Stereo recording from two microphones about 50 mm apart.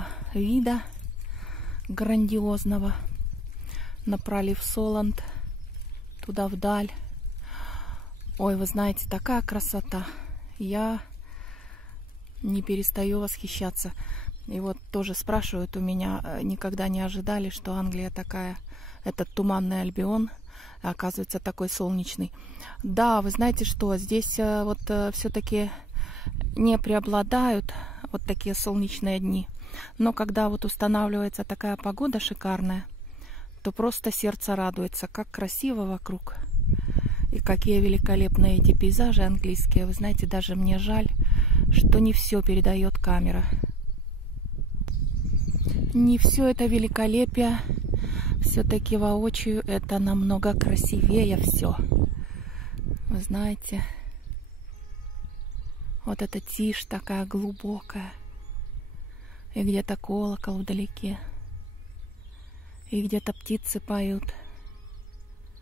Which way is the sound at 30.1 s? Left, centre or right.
Centre.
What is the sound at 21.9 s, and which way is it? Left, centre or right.
Speech, centre.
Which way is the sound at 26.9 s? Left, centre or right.
Centre.